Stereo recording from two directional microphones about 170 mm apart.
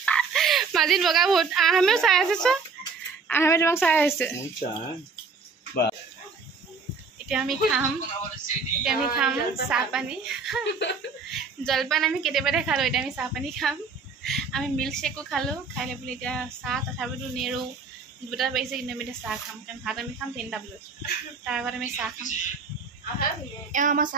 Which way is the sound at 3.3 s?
15° left (ahead or behind).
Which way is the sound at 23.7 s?
50° right (ahead or behind).